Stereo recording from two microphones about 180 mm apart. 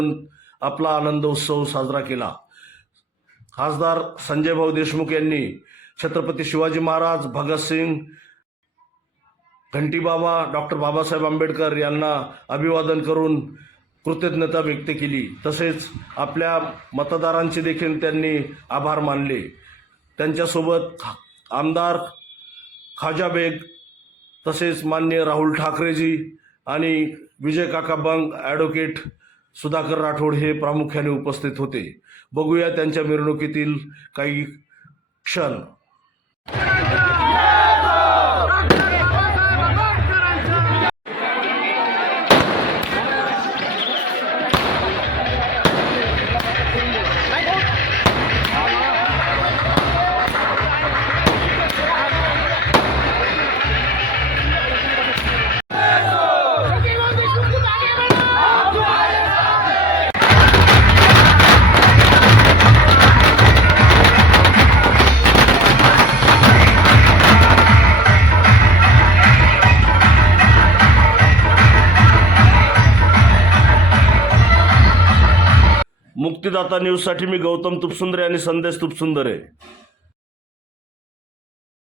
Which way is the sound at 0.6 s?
15° right (ahead or behind).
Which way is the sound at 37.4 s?
20° right (ahead or behind).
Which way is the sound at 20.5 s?
10° right (ahead or behind).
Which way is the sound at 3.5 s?
15° right (ahead or behind).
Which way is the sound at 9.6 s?
15° right (ahead or behind).